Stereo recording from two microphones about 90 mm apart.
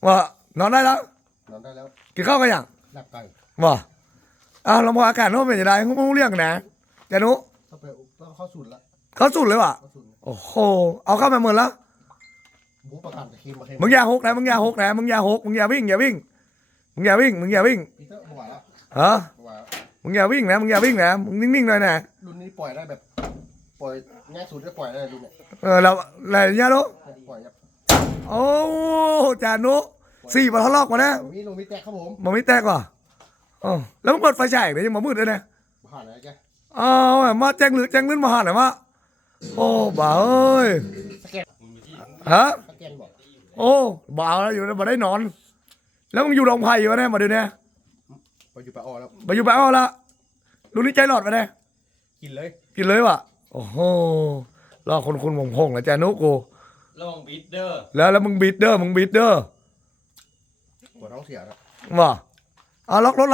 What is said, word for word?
ว่านอนได้แล้วนอนได้แล้วกินข้าวกันยังหลับไปว่าอ้าวลำพออากาศโน้มเป็นยังไงเขาไม่รู้เรื่องนะเจนุเข้าไปต้องเข้าสูตรละเข้าสูตรเลยวะโอ้โหเอาเข้ามาเหมือนแล้วมึงประกันจะคีมมามึงอย่าหกนะมึงอย่าหกนะมึงอย่าหกมึงอย่าวิ่งอย่าวิ่งมึงอย่าวิ่งมึงอย่าวิ่งฮะมึงอย่าวิ่งนะมึงอย่าวิ่งนะมึงนิ่งๆหน่อยนะรุ่นนี้ปล่อยได้แบบปล่อยง่ายสุดก็ปล่อยได้รุ่นนี้เออเราอะไรเนี่ยลูกโอ้จานุสี่บอลทะเลาะมาแล้วมีลงมีแตกครับผมมันไม่แตกว่ะอ๋อแล้วมึงเปิดไฟฉายเดี๋ยวยังมามืดเลยนะผ่านอะไรแกอ๋อมาแจ้งหรือแจ้งลื่นมาหาหน่อยมาโอ้บ่าวเอ้ยฮะโอ้บ่าวแล้วอยู่แล้วมาได้นอนแล้วมึงอยู่โรงไผ่อยู่นะมาดูเนี่ยไปอยู่ปะอ้อแล้วไปอยู่ปะอ้อแล้วลูกนี้ใจหลอดไปเลยกินเลยกินเลยว่ะโอ้โหรอคนคุณมงพงแล้วจานุกูลองบีดเดอร์แล้วแล้วมึงบีดเดอร์มึงบีดเดอร์ปวดท้องเสียแล้วว่ะเอาล็อกรถ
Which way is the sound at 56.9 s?
90° left.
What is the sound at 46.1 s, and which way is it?
A man's voice, 20° left (ahead or behind).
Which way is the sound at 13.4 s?
10° right (ahead or behind).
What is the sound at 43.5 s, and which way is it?
Speech, 20° left (ahead or behind).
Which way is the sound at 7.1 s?
30° left (ahead or behind).